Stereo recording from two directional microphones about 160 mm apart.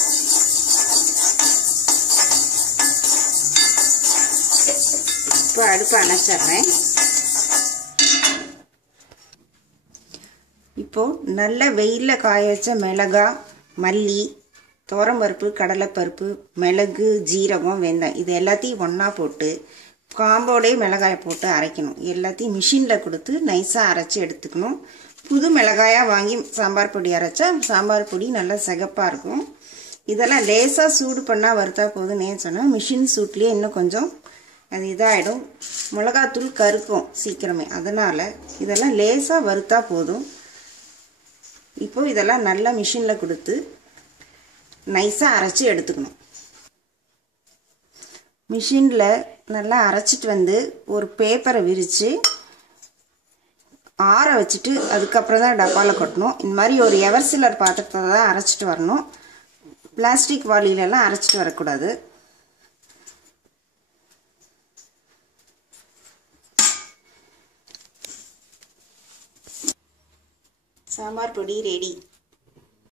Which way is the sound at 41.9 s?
40° right (ahead or behind).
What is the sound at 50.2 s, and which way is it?
Speech, 25° right (ahead or behind).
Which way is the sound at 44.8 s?
45° right (ahead or behind).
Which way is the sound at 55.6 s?
25° right (ahead or behind).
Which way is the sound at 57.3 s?
25° right (ahead or behind).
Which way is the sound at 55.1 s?
45° right (ahead or behind).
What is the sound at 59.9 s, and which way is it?
A woman's voice, 20° right (ahead or behind).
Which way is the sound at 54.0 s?
20° right (ahead or behind).